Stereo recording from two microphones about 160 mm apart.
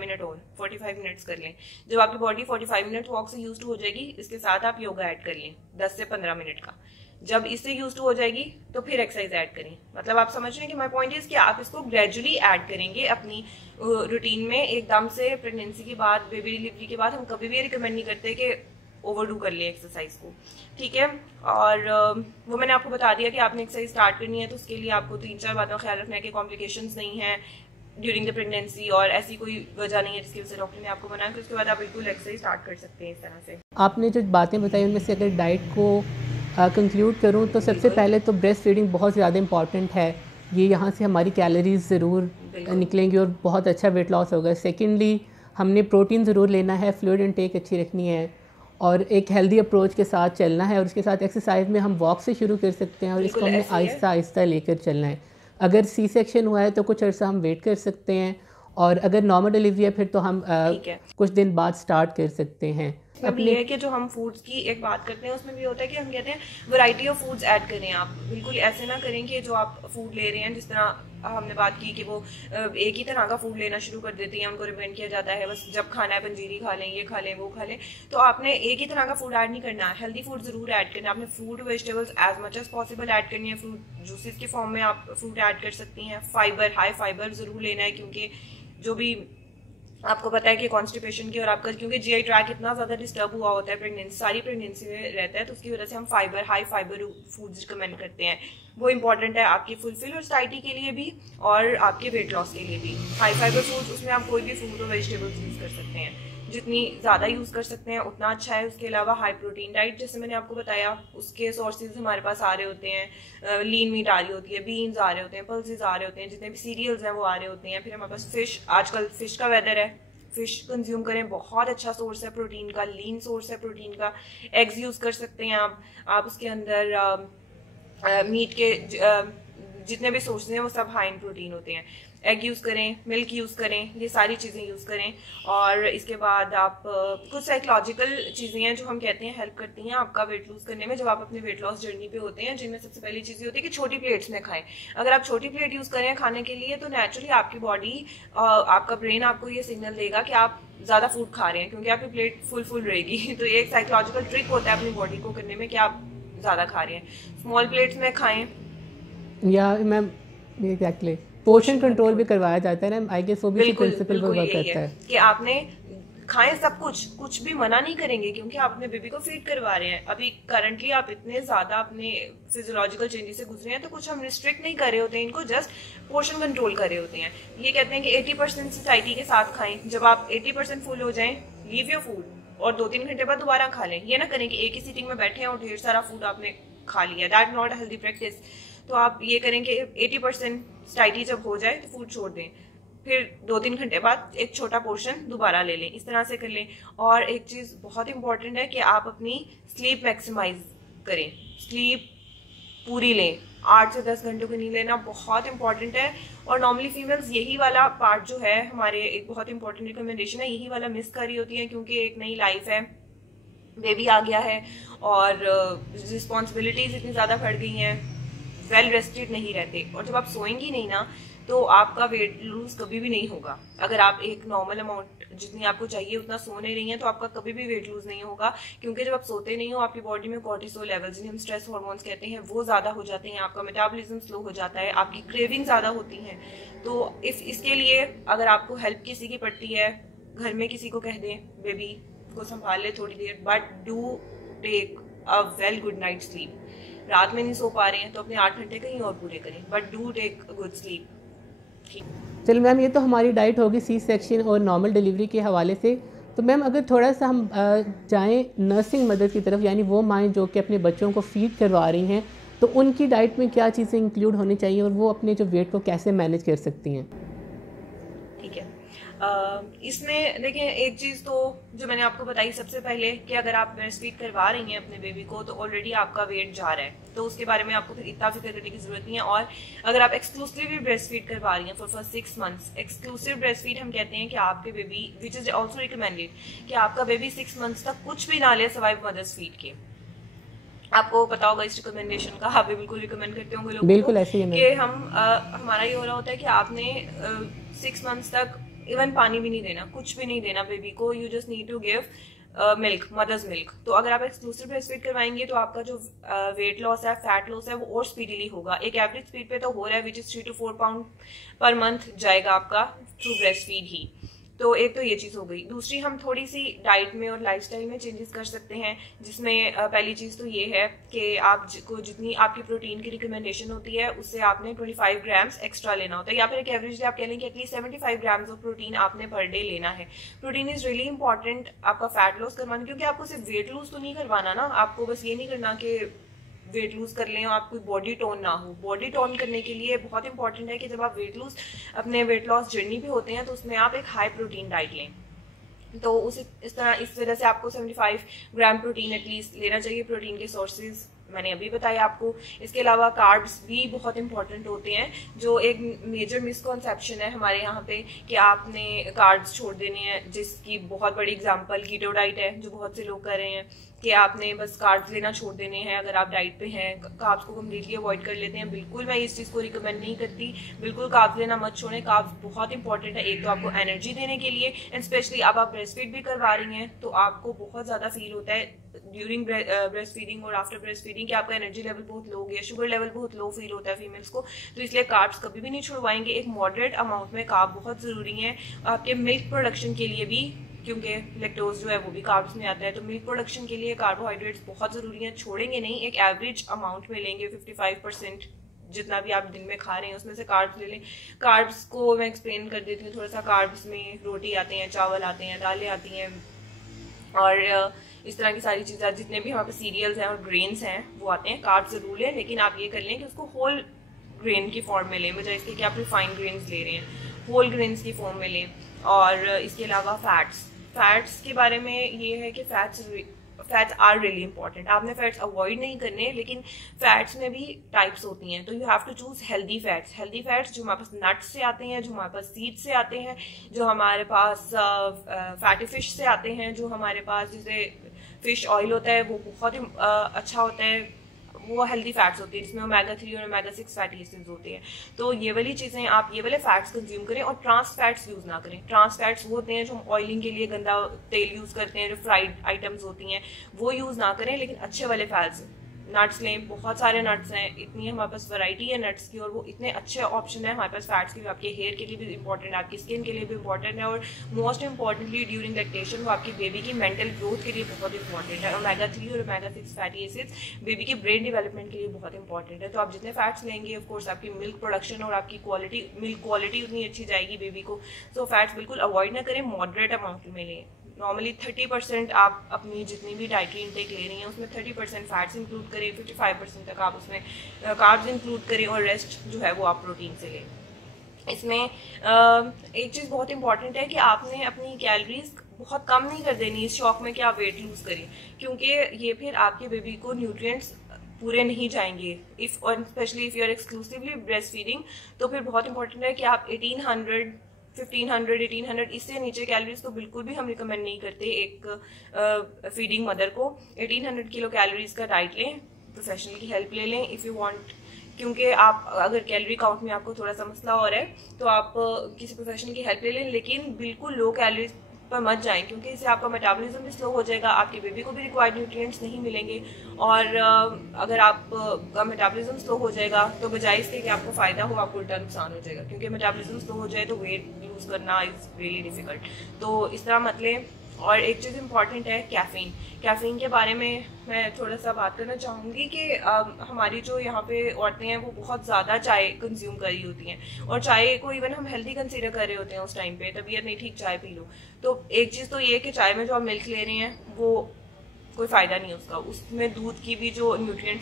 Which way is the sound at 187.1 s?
45° left (ahead or behind).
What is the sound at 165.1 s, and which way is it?
A woman's voice, 45° left (ahead or behind).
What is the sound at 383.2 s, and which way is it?
Speech, 25° left (ahead or behind).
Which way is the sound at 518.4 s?
45° left (ahead or behind).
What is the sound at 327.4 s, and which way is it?
A woman's voice, 40° left (ahead or behind).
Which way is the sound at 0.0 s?
45° left (ahead or behind).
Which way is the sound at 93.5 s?
45° left (ahead or behind).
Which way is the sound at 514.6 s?
40° left (ahead or behind).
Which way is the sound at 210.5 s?
40° left (ahead or behind).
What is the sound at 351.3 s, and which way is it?
A woman's voice, 40° left (ahead or behind).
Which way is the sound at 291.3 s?
40° left (ahead or behind).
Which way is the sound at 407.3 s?
45° left (ahead or behind).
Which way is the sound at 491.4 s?
40° left (ahead or behind).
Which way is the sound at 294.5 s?
40° left (ahead or behind).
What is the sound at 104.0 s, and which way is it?
Speech, 45° left (ahead or behind).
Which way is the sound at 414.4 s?
40° left (ahead or behind).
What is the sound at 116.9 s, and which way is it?
A woman's voice, 40° left (ahead or behind).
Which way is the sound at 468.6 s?
45° left (ahead or behind).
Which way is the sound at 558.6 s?
45° left (ahead or behind).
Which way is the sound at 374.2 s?
40° left (ahead or behind).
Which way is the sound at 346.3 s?
45° left (ahead or behind).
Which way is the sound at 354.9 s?
40° left (ahead or behind).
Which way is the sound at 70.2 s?
45° left (ahead or behind).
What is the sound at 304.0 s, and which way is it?
A woman's voice, 40° left (ahead or behind).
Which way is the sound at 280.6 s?
40° left (ahead or behind).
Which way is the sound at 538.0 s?
40° left (ahead or behind).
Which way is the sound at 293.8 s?
Centre (ahead or behind).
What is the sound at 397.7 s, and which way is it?
A woman's voice, 40° left (ahead or behind).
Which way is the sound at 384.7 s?
40° left (ahead or behind).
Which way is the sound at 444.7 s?
40° left (ahead or behind).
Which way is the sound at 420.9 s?
40° left (ahead or behind).